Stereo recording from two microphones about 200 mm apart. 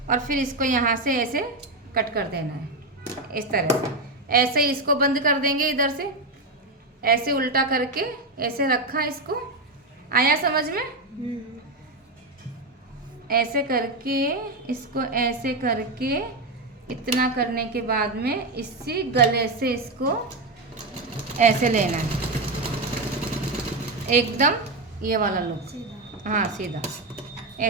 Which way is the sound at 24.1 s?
40° right (ahead or behind).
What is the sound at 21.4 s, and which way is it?
Speech, 35° right (ahead or behind).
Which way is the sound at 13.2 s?
45° right (ahead or behind).